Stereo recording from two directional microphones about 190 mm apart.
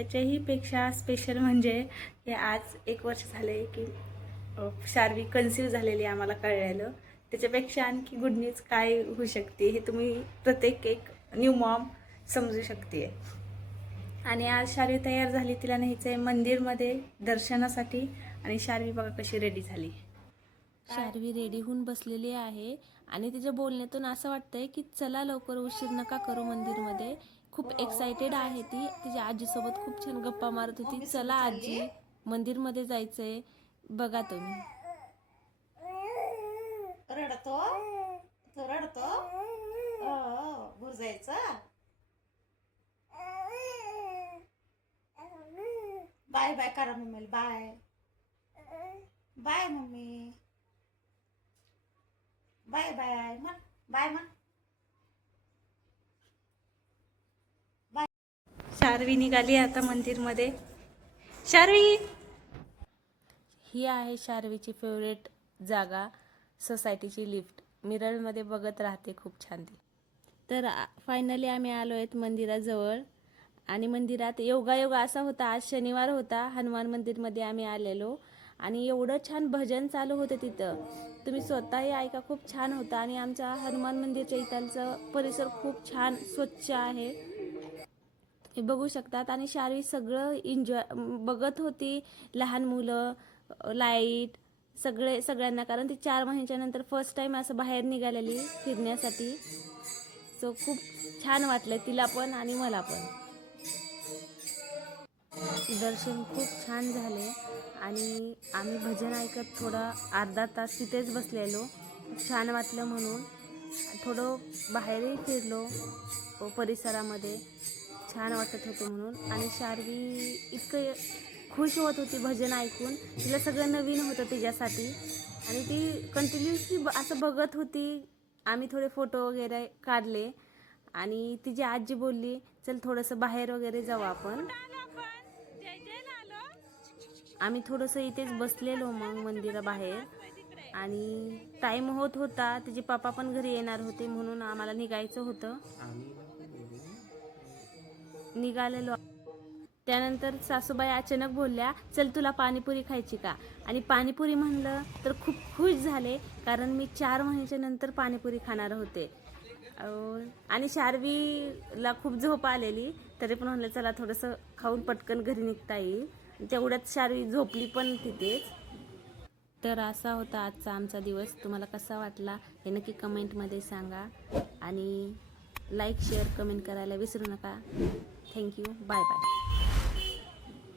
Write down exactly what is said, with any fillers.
त्याच्याही पेक्षा स्पेशल म्हणजे हे आज एक वर्ष झाले की शार्वी कन्सीव्ह झालेली आम्हाला कळलेलं. त्याच्यापेक्षा आणखी गुड न्यूज काय होऊ शकते हे तुम्ही प्रत्येक एक न्यू मॉम समजू शकते. आणि आज शार्वी तयार झाली, तिला न्यायचं आहे मंदिरमध्ये दर्शनासाठी. आणि शार्वी बघा कशी रेडी झाली. शार्वी रेडी होऊन बसलेली आहे आणि तिच्या बोलण्यातून असं वाटतंय की चला लवकर, उशीर नका करू मंदिरमध्ये. खूप एक्साइटेड आहे ती. तिच्या आजीसोबत खूप छान गप्पा मारत होती. चला आजी, मंदिरमध्ये जायचंय. बघा तुम्ही. रडतो तो रडतो बुजायचा. बाय बाय करा mummy. Bye bye mummy. Bye bye म्हण. बाय म्हण. शार्वी निघाली आता मंदिरमध्ये. शार्वी ही आहे शार्वीची फेवरेट जागा, सोसायटीची लिफ्ट. मिररमध्ये बघत राहते खूप छान ती. तर फायनली आम्ही आलो आहेत मंदिराजवळ. आणि मंदिरात योगा योगा असा होता, आज शनिवार होता. हनुमान मंदिरमध्ये आम्ही आलेलो आणि एवढं छान भजन चालू होतं तिथं, तुम्ही स्वतःही ऐका. खूप छान होतं. आणि आमच्या हनुमान मंदिरच्या इथलचं परिसर खूप छान स्वच्छ आहे, हे बघू शकतात. आणि शार्वी सगळं एन्जॉय बघत होती. लहान मुलं, लाईट, सगळे सगळ्यांना. कारण ती चार महिन्याच्या नंतर फर्स्ट टाइम असं बाहेर निघालेली फिरण्यासाठी. सो खूप छान वाटलं तिला पण आणि मला पण. दर्शन खूप छान झाले आणि आम्ही भजन ऐकत थोडा अर्धा तास तिथेच बसलेलो. छान वाटलं म्हणून थोडं बाहेरही फिरलो परिसरामध्ये. छान वाटत होतं म्हणून. आणि शार्वी इतकं खुश होत होती भजन ऐकून. तिला सगळं नवीन होतं तिच्यासाठी आणि ती कंटिन्युअसली असं बघत होती. आम्ही थोडे फोटो वगैरे काढले आणि तिची आजी बोलली चल थोडंसं बाहेर वगैरे जाऊ आपण. आम्ही थोडंसं इथेच बसलेलो मग मंदिराबाहेर. आणि टाईम होत होता, तिचे पापा पण घरी येणार होते म्हणून आम्हाला निघायचं होतं. निघालेलो. त्यानंतर सासूबाई अचानक बोलल्या चल तुला पाणीपुरी खायची का. आणि पाणीपुरी म्हणलं तर खूप खुश झाले, कारण मी चार महिन्याच्या नंतर पाणीपुरी खाणार होते. आणि शार्वीला खूप झोप आलेली, तरी पण म्हणलं चला थोडंसं खाऊन पटकन घरी निघता येईल. तेवढ्यात शार्वी झोपली पण तिथेच. तर असा होता आजचा आमचा दिवस. तुम्हाला कसा वाटला हे नक्की कमेंटमध्ये सांगा. आणि लाईक शेअर कमेंट करायला विसरू नका. थँक्यू. Bye bye.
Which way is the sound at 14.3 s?
15° left (ahead or behind).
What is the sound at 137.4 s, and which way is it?
A woman's voice, 15° right (ahead or behind).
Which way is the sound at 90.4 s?
20° right (ahead or behind).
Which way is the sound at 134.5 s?
5° left (ahead or behind).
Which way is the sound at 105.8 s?
15° right (ahead or behind).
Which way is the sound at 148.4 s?
10° right (ahead or behind).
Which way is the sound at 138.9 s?
5° left (ahead or behind).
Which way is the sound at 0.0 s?
5° left (ahead or behind).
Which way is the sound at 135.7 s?
5° left (ahead or behind).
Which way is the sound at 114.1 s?
10° right (ahead or behind).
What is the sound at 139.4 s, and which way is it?
A woman's voice, 10° right (ahead or behind).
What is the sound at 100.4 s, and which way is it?
A woman's voice, 20° right (ahead or behind).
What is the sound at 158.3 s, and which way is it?
A woman's voice, 15° right (ahead or behind).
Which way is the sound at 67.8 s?
20° right (ahead or behind).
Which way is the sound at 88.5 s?
20° right (ahead or behind).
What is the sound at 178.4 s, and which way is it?
A woman's voice, 20° right (ahead or behind).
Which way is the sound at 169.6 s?
25° right (ahead or behind).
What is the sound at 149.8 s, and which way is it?
A woman's voice, 20° right (ahead or behind).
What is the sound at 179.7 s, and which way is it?
Music, centre (ahead or behind).